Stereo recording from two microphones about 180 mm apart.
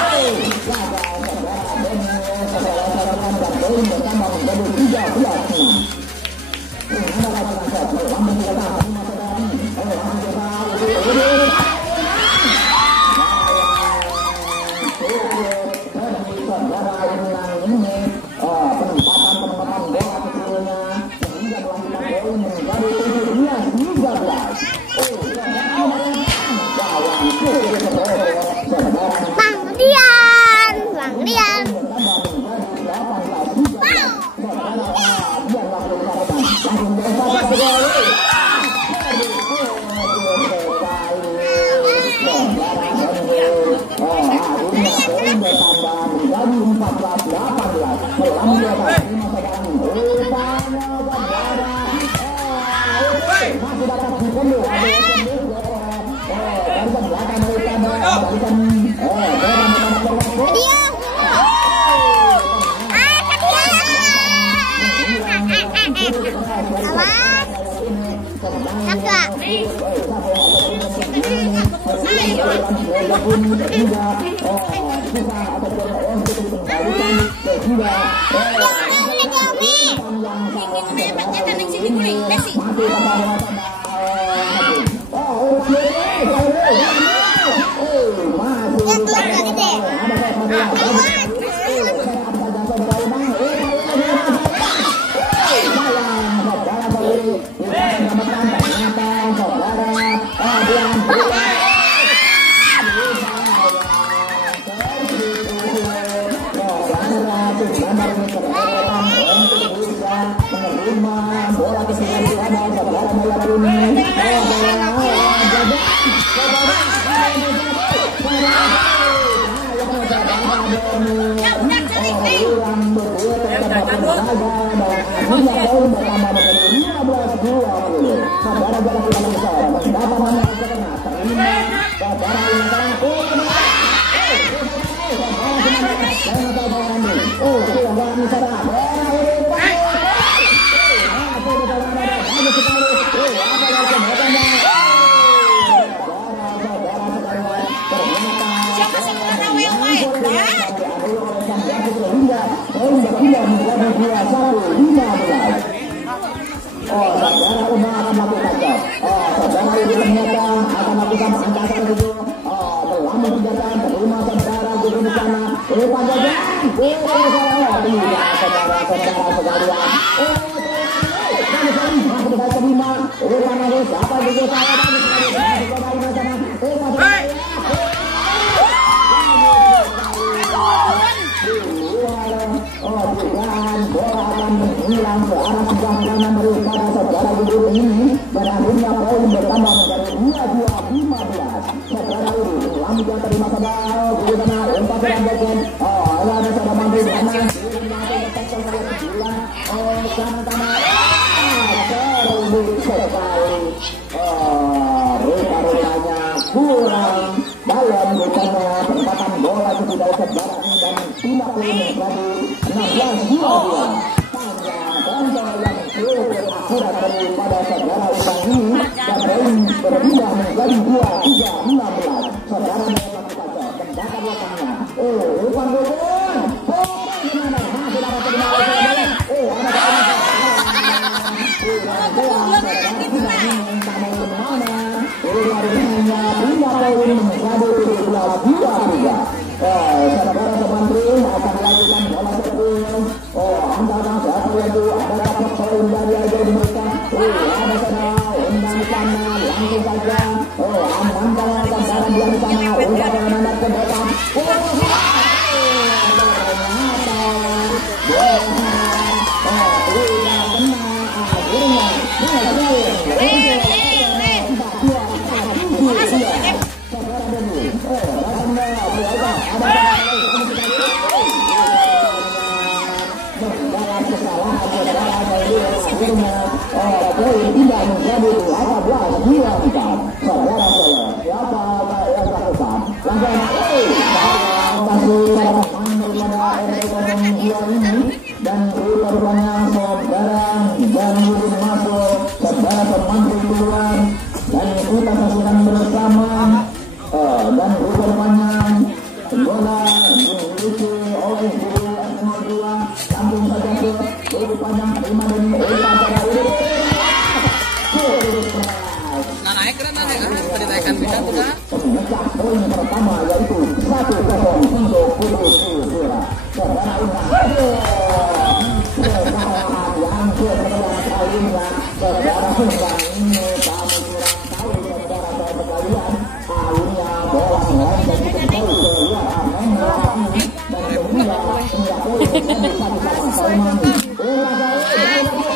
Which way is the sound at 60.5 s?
25° right (ahead or behind).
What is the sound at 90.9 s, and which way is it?
Children playing, 50° right (ahead or behind).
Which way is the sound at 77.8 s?
25° left (ahead or behind).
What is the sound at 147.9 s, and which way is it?
Crowd, 25° left (ahead or behind).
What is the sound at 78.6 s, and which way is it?
Children playing, 25° right (ahead or behind).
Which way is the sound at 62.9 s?
10° right (ahead or behind).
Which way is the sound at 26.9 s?
25° left (ahead or behind).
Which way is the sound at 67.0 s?
15° left (ahead or behind).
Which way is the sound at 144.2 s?
30° left (ahead or behind).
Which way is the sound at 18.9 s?
20° left (ahead or behind).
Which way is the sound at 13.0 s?
25° left (ahead or behind).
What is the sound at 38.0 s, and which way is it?
Music, 25° left (ahead or behind).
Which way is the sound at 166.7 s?
25° left (ahead or behind).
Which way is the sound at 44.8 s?
55° left (ahead or behind).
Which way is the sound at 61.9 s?
25° left (ahead or behind).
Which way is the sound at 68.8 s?
5° left (ahead or behind).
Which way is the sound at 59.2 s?
25° left (ahead or behind).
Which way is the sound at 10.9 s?
25° left (ahead or behind).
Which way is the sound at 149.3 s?
50° left (ahead or behind).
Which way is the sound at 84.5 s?
25° left (ahead or behind).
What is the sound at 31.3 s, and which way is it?
Music, centre (ahead or behind).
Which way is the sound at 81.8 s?
50° left (ahead or behind).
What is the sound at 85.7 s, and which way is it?
Crowd, 25° left (ahead or behind).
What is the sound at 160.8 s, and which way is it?
Music, 50° left (ahead or behind).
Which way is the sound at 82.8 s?
25° left (ahead or behind).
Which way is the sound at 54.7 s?
50° left (ahead or behind).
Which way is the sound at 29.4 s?
5° right (ahead or behind).